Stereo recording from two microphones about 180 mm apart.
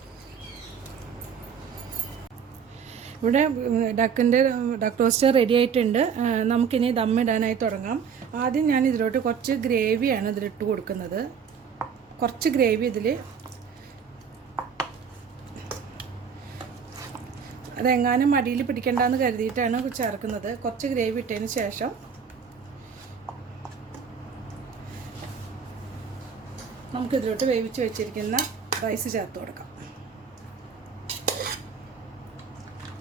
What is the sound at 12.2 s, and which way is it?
A woman's voice, 55° right (ahead or behind).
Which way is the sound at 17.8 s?
55° right (ahead or behind).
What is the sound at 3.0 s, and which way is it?
A woman's voice, 40° right (ahead or behind).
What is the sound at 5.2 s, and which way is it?
A woman's voice, 30° right (ahead or behind).